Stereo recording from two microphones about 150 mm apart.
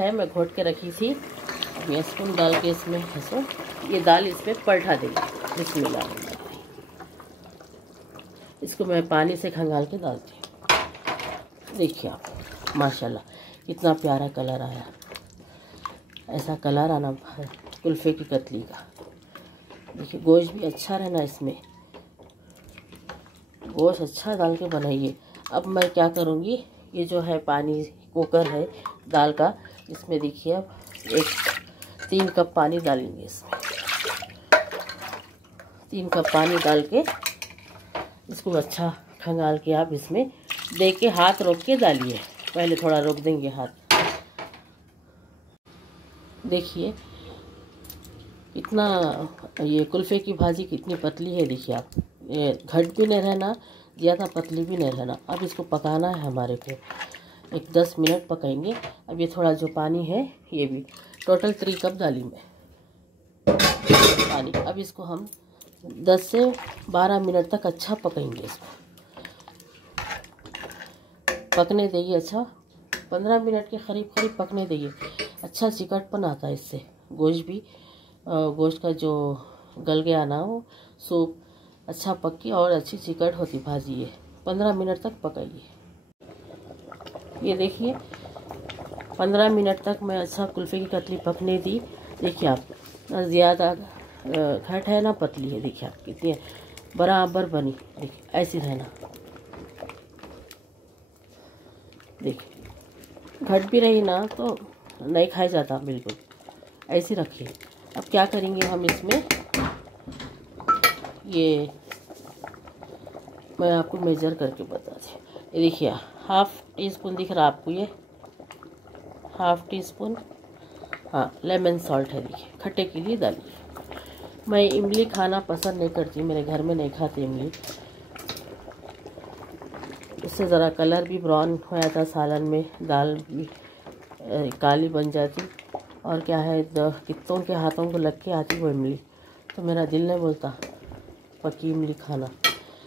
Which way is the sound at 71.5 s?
30° right (ahead or behind).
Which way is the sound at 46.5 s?
25° right (ahead or behind).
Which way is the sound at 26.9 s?
15° right (ahead or behind).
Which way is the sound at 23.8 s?
10° right (ahead or behind).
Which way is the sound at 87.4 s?
10° right (ahead or behind).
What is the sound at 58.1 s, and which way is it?
Speech, 45° right (ahead or behind).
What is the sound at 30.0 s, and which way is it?
Speech, 20° right (ahead or behind).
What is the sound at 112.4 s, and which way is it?
Boiling, 10° left (ahead or behind).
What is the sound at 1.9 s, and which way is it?
Speech, 25° right (ahead or behind).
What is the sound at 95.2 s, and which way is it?
Speech, 15° right (ahead or behind).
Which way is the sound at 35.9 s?
20° right (ahead or behind).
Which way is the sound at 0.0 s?
15° right (ahead or behind).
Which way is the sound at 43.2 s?
25° right (ahead or behind).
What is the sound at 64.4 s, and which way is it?
Speech, 30° right (ahead or behind).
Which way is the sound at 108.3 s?
15° right (ahead or behind).